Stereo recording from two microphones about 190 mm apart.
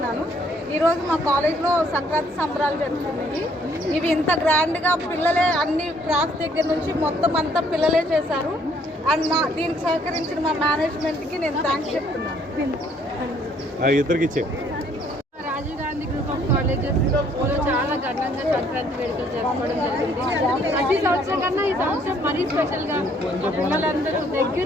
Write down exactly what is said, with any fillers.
ఈరోజు మా కాలేజ్లో సంక్రాంతి సంబరాలు జరుగుతున్నాయి. ఇవి ఇంత గ్రాండ్గా పిల్లలే అన్ని క్రాఫ్ట్ దగ్గర నుంచి మొత్తం అంతా పిల్లలే చేశారు. అండ్ నా దీనికి సహకరించిన మా మేనేజ్మెంట్కి నేను థ్యాంక్స్ చెప్తున్నాను. రాజీవ్ గాంధీ గ్రూప్ ఆఫ్ కాలేజెస్లో చాలా ఘనంగా సంక్రాంతి వేడుకలు జరుపుకోవడం జరిగింది. ప్రతి సంవత్సరం కన్నా ఈ సంవత్సరం మరీ స్పెషల్గా పిల్లలందరూ దగ్గర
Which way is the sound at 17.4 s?
10° right (ahead or behind).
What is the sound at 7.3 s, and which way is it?
Speech, centre (ahead or behind).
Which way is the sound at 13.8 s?
45° right (ahead or behind).